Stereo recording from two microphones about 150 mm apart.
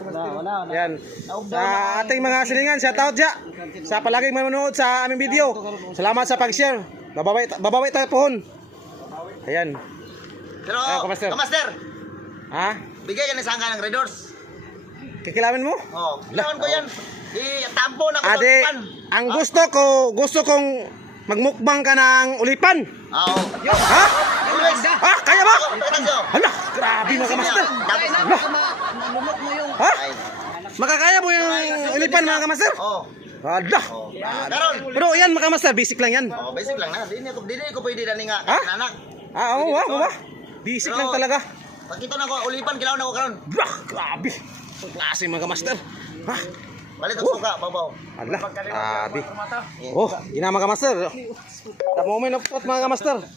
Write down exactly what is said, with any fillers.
Wala, wala. Yan. Sa ating mga silingan, shout out dyan. Sa palaging manonood sa aming video. Salamat sa pag-share. Babaway, babaway tayo pohon. Ayan. Pero, ah, Kamaster. Kamaster. Ha? Bigay ka na sangka ng Red Doors. Kikilamin mo? Oo. Kilawan ko yan. I-tampo na ko sa ulipan. Ang gusto ko, gusto kong magmukbang ka ng ulipan. Oo. Ha? Ha? Kaya ba? Hala, grabe mga Kamaster. Ha? Makakaya mo yung ulipan mga Kamaster? Oo. Hala. Pero yan mga Kamaster, basic lang yan. Oo, basic lang na. Dini ko pwede dali nga anak. Ah, oo ba? Oo ba? Basic lang talaga. Pagkita na ko, ulipan, kilaw na ko karon. Bah, grabe. Klase mga Kamaster. Ha? Balik ang suka, babaw. Hala, grabe. Oh, yun na mga Kamaster. The moment of truth mga Kamaster.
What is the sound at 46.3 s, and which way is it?
Speech, 25° right (ahead or behind).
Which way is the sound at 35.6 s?
35° right (ahead or behind).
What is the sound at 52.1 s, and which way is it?
Speech, 5° right (ahead or behind).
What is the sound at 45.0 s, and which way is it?
Speech, 30° right (ahead or behind).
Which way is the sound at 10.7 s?
5° right (ahead or behind).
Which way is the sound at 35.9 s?
25° right (ahead or behind).